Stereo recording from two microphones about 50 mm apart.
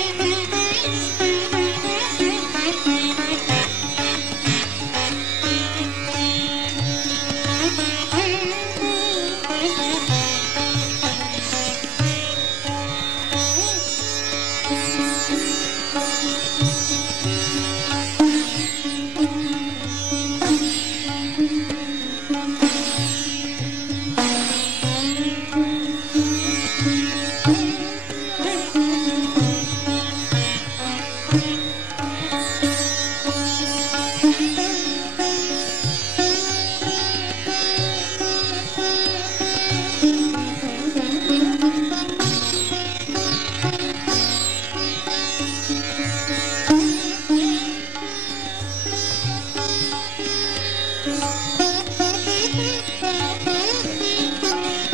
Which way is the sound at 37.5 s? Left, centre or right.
Right.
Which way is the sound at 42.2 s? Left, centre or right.
Right.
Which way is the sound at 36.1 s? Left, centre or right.
Right.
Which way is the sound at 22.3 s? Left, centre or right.
Right.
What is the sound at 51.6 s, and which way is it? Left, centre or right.
Music, right.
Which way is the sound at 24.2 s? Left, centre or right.
Right.